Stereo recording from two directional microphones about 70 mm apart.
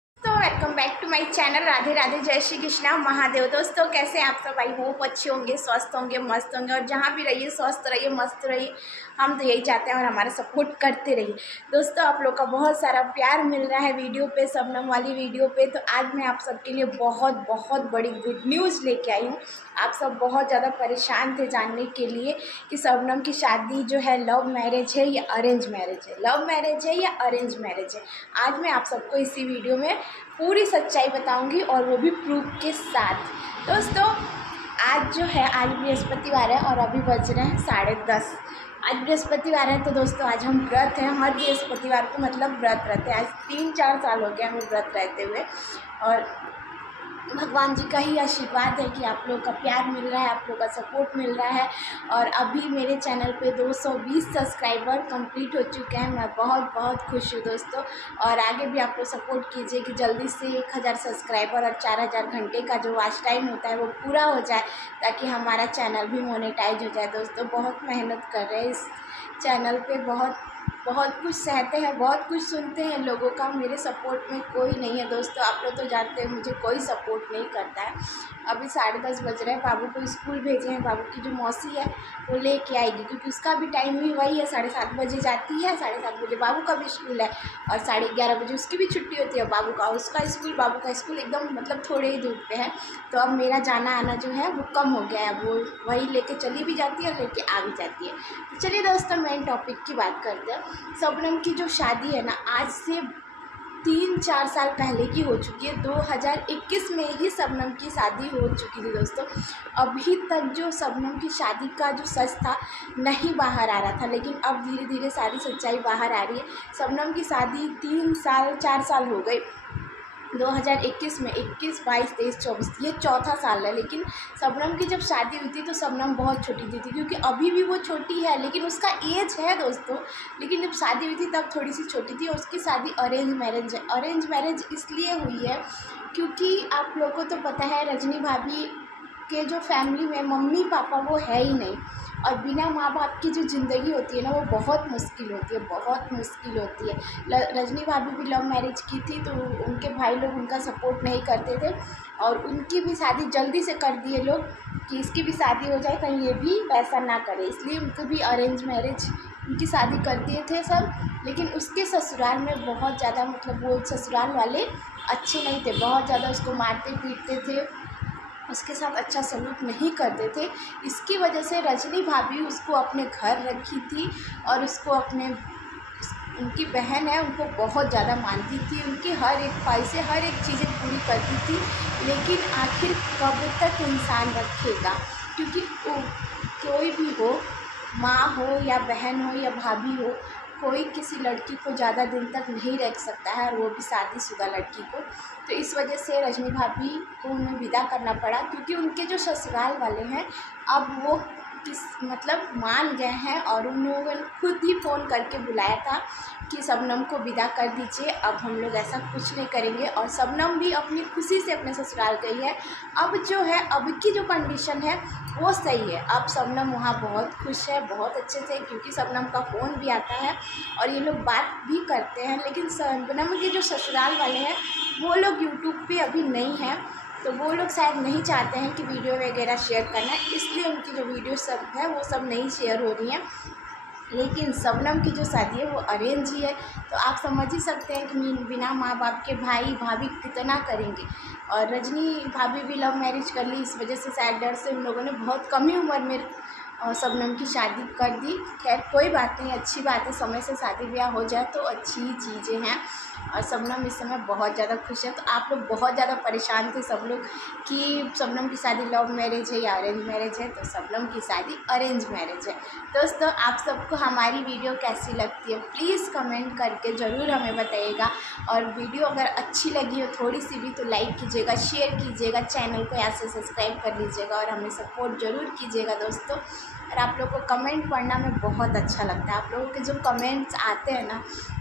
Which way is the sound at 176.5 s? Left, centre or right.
Left.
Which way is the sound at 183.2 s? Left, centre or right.
Left.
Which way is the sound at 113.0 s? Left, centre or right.
Left.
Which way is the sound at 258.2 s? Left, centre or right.
Left.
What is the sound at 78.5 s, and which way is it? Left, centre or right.
A woman's voice, left.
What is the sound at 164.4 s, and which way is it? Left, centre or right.
A woman's voice, left.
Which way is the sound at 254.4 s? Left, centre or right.
Left.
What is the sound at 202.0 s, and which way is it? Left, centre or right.
A woman's voice, left.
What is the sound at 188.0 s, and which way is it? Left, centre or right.
A woman's voice, left.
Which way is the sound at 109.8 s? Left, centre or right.
Left.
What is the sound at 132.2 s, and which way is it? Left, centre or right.
A woman's voice, left.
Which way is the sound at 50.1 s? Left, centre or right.
Left.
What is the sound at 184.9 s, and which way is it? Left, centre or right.
A woman's voice, left.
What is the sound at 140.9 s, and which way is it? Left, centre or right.
A woman's voice, left.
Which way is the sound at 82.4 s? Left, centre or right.
Left.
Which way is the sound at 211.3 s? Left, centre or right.
Left.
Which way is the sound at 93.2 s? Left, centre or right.
Left.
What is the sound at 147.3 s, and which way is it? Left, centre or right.
A woman's voice, left.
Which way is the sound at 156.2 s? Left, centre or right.
Left.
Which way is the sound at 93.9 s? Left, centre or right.
Left.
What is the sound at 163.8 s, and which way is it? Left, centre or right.
A woman's voice, left.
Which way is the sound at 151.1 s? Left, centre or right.
Left.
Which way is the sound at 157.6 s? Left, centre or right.
Left.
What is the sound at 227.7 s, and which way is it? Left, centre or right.
A woman's voice, left.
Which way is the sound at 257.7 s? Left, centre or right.
Left.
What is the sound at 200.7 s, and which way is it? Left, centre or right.
A woman's voice, left.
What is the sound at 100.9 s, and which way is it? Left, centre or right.
A woman's voice, left.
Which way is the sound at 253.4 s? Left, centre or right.
Left.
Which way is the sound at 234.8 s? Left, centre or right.
Left.